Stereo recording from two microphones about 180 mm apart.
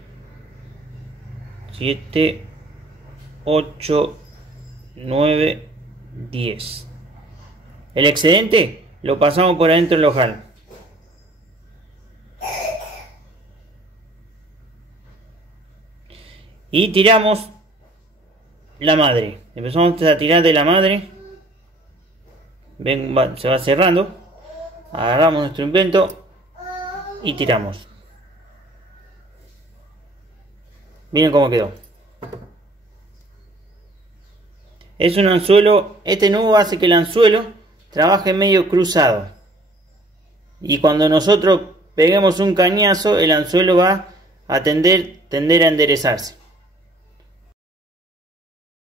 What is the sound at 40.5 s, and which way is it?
A man's voice, 20° right (ahead or behind).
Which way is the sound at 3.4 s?
35° right (ahead or behind).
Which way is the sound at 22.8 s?
30° right (ahead or behind).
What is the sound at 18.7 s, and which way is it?
Speech, 30° right (ahead or behind).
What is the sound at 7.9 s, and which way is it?
A man's voice, 25° right (ahead or behind).